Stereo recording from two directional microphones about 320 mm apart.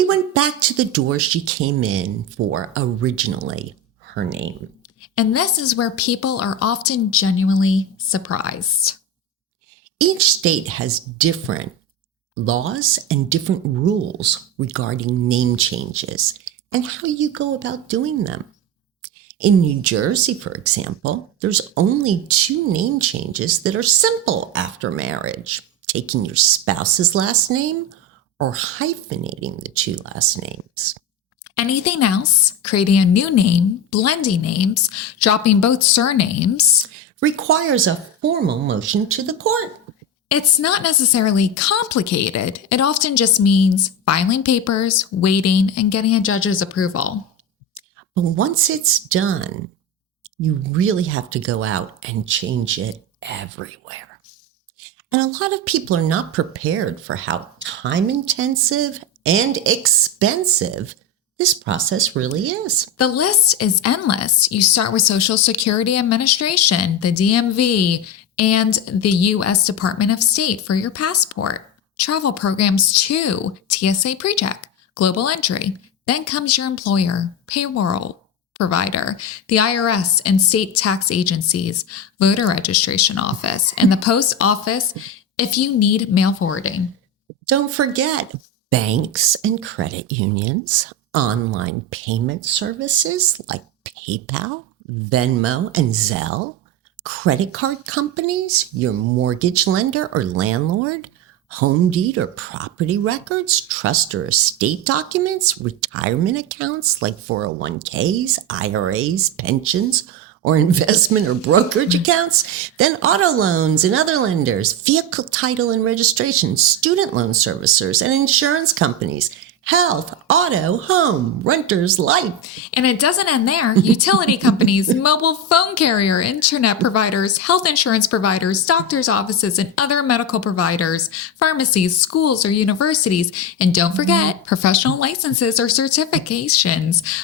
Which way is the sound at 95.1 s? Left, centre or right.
Right.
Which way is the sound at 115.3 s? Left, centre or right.
Right.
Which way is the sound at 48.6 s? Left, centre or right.
Right.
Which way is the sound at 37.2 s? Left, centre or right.
Right.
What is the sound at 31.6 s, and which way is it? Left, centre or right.
A woman's voice, left.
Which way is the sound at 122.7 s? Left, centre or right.
Left.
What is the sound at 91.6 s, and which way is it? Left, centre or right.
Speech, right.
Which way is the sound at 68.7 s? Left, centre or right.
Left.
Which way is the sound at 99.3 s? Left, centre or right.
Right.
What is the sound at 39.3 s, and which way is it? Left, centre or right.
Speech, right.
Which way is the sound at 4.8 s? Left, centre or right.
Left.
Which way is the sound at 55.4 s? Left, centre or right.
Right.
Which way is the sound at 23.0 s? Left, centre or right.
Right.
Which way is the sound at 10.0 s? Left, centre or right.
Right.